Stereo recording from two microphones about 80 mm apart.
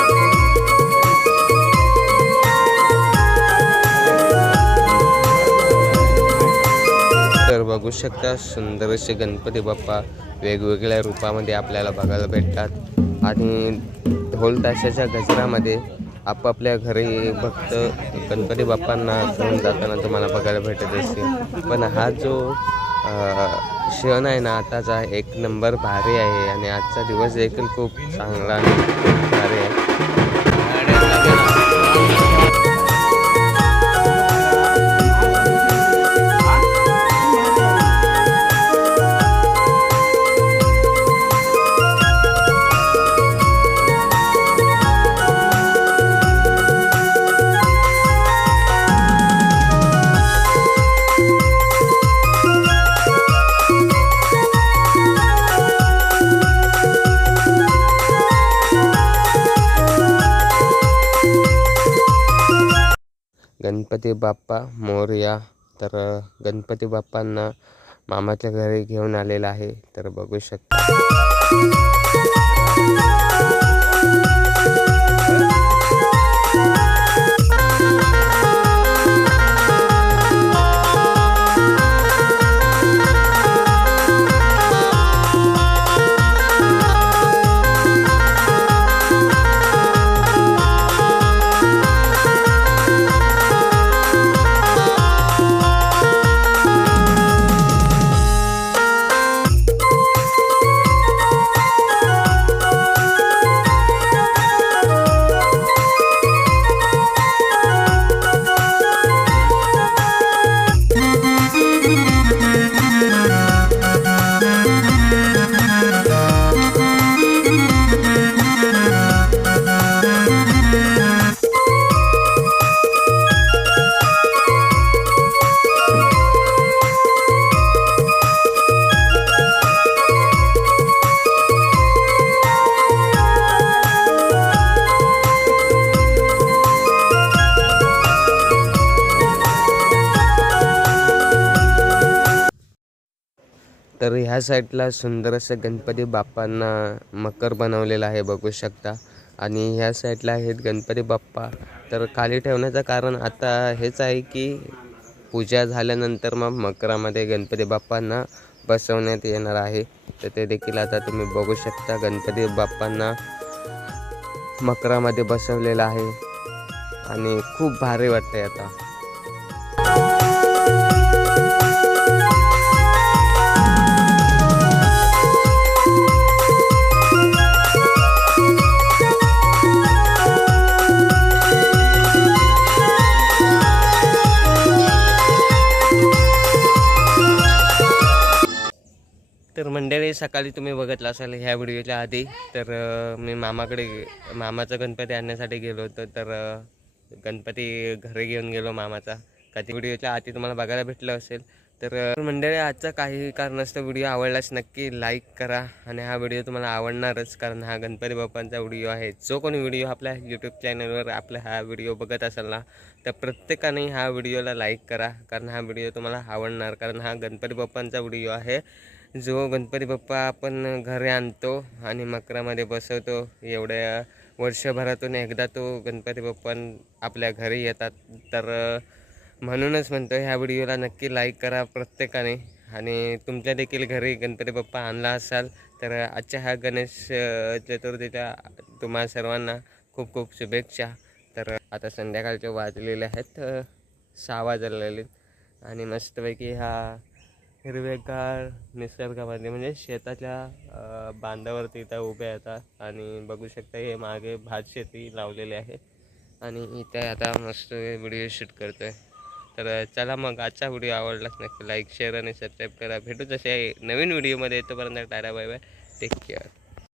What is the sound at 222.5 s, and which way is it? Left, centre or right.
Speech, right.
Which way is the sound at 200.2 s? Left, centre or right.
Right.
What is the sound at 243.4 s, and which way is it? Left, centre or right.
Speech, centre.